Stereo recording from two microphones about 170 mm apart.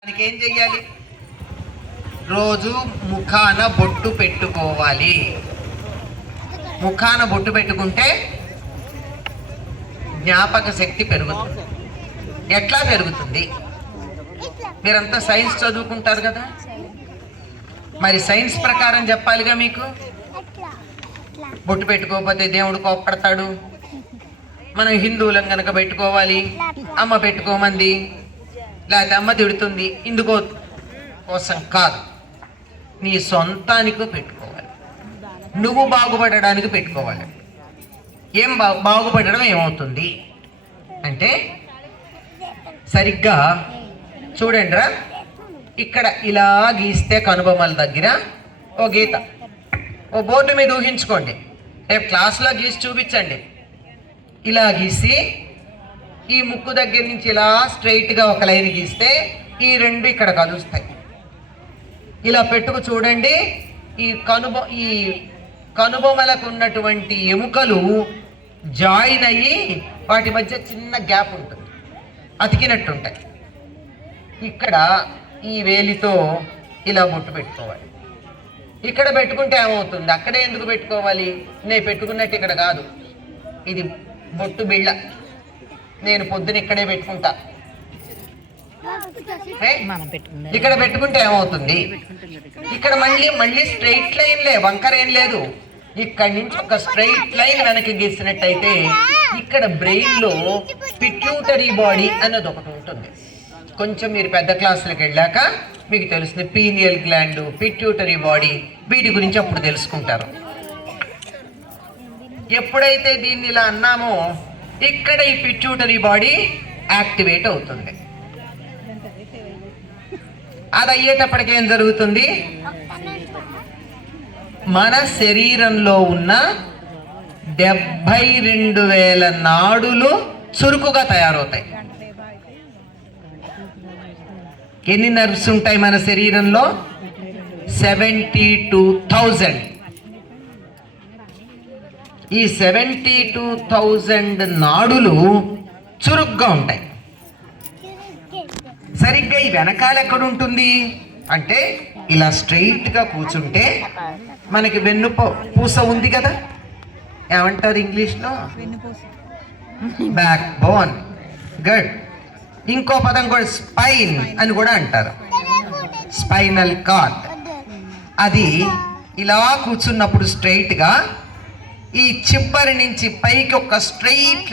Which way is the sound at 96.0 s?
30° left (ahead or behind).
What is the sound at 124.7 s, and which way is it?
A man's voice, 30° left (ahead or behind).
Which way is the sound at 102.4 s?
30° left (ahead or behind).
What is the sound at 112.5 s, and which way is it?
A man's voice, 25° left (ahead or behind).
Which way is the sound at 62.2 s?
30° left (ahead or behind).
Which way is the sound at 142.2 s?
25° left (ahead or behind).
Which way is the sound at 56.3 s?
30° left (ahead or behind).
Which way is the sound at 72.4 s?
30° left (ahead or behind).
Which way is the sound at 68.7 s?
30° left (ahead or behind).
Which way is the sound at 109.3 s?
25° left (ahead or behind).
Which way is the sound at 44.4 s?
25° left (ahead or behind).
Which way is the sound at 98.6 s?
10° right (ahead or behind).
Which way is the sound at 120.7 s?
25° left (ahead or behind).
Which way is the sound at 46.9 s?
30° left (ahead or behind).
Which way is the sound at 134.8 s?
25° left (ahead or behind).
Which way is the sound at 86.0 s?
30° left (ahead or behind).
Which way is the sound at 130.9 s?
25° left (ahead or behind).